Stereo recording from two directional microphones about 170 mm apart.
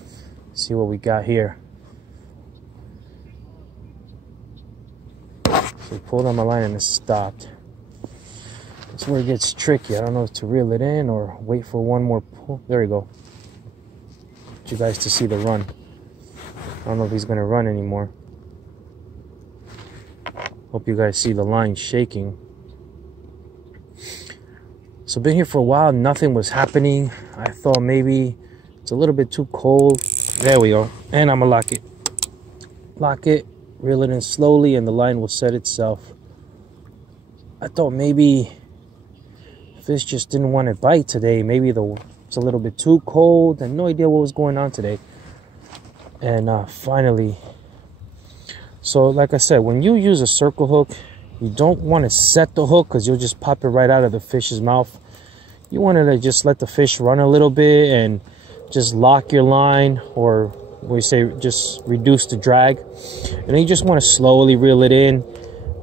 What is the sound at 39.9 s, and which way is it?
Speech, 30° right (ahead or behind).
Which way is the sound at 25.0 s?
25° right (ahead or behind).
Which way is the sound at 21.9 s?
25° right (ahead or behind).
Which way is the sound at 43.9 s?
25° right (ahead or behind).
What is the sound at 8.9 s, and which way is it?
Speech, 20° right (ahead or behind).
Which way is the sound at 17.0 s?
25° right (ahead or behind).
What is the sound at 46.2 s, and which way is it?
Speech, 35° right (ahead or behind).